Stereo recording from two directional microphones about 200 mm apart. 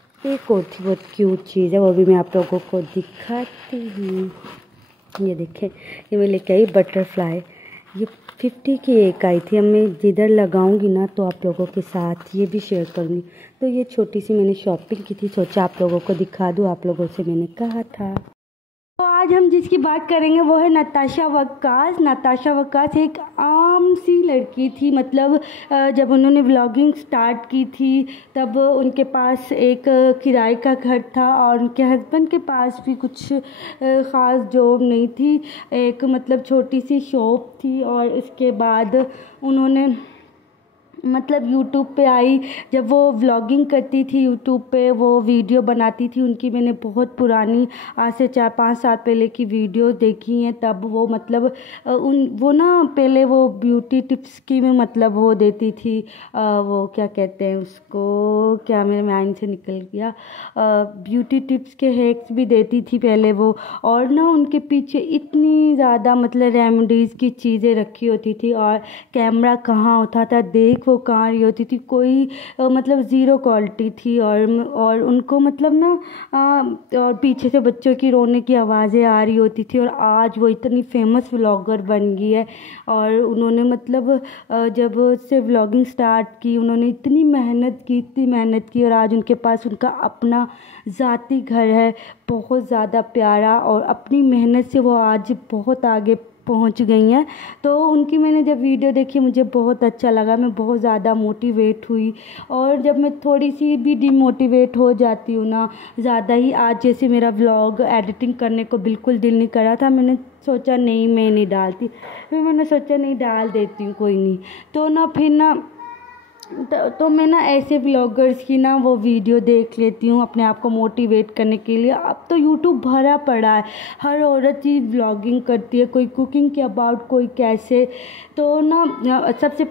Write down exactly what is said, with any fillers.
एक और थी बहुत क्यूट चीज़ है, वो भी मैं आप लोगों को दिखाती हूँ। ये देखें, ये मैं लेके आई बटरफ्लाई। ये फिफ्टी की एक आई थी। अब मैं जिधर लगाऊंगी ना तो आप लोगों के साथ ये भी शेयर करूँगी। तो ये छोटी सी मैंने शॉपिंग की थी, सोचा आप लोगों को दिखा दूँ, आप लोगों से मैंने कहा था। तो आज हम जिसकी बात करेंगे वो है नताशा वक्कास। नताशा वक्कास एक आम सी लड़की थी, मतलब जब उन्होंने व्लॉगिंग स्टार्ट की थी तब उनके पास एक किराए का घर था और उनके हस्बैंड के पास भी कुछ ख़ास जॉब नहीं थी, एक मतलब छोटी सी शॉप थी। और इसके बाद उन्होंने मतलब यूट्यूब पे आई, जब वो व्लॉगिंग करती थी यूट्यूब पे, वो वीडियो बनाती थी उनकी मैंने बहुत पुरानी आज से चार पाँच साल पहले की वीडियो देखी हैं। तब वो मतलब उन वो ना पहले वो ब्यूटी टिप्स की में मतलब वो देती थी, आ, वो क्या कहते हैं उसको, क्या मेरे माइंड से निकल गया, ब्यूटी टिप्स के हैक्स भी देती थी पहले वो। और ना उनके पीछे इतनी ज़्यादा मतलब रेमेडीज़ की चीज़ें रखी होती थी और कैमरा कहाँ होता था देख वो कहाँ रही होती थी, कोई आ, मतलब ज़ीरो क्वालिटी थी। और और उनको मतलब ना आ, और पीछे से बच्चों की रोने की आवाज़ें आ रही होती थी। और आज वो इतनी फेमस व्लॉगर बन गई है। और उन्होंने मतलब आ, जब से व्लॉगिंग स्टार्ट की उन्होंने इतनी मेहनत की इतनी मेहनत की और आज उनके पास उनका अपना ज़ाती घर है, बहुत ज़्यादा प्यारा। और अपनी मेहनत से वो आज बहुत आगे पहुंच गई हैं। तो उनकी मैंने जब वीडियो देखी मुझे बहुत अच्छा लगा, मैं बहुत ज़्यादा मोटिवेट हुई। और जब मैं थोड़ी सी भी डिमोटिवेट हो जाती हूँ ना ज़्यादा ही, आज जैसे मेरा व्लॉग एडिटिंग करने को बिल्कुल दिल नहीं कर रहा था, मैंने सोचा नहीं मैं नहीं डालती, फिर मैंने सोचा नहीं डाल देती हूँ कोई नहीं। तो ना फिर ना तो, तो मैं ना ऐसे व्लॉगर्स की ना वो वीडियो देख लेती हूँ अपने आप को मोटिवेट करने के लिए। अब तो यूट्यूब भरा पड़ा है, हर औरत ही व्लॉगिंग करती है, कोई कुकिंग के अबाउट, कोई कैसे। तो ना सबसे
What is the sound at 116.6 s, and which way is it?
Speech, 60° left (ahead or behind).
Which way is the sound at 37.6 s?
65° left (ahead or behind).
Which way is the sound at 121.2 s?
75° left (ahead or behind).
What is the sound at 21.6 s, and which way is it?
A woman's voice, 60° left (ahead or behind).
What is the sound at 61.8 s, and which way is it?
Speech, 35° left (ahead or behind).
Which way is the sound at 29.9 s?
35° left (ahead or behind).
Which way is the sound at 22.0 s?
40° left (ahead or behind).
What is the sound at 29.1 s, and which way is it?
A woman's voice, 80° left.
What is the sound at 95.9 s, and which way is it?
A woman's voice, 60° left (ahead or behind).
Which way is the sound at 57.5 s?
45° left (ahead or behind).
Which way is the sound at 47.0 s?
75° left (ahead or behind).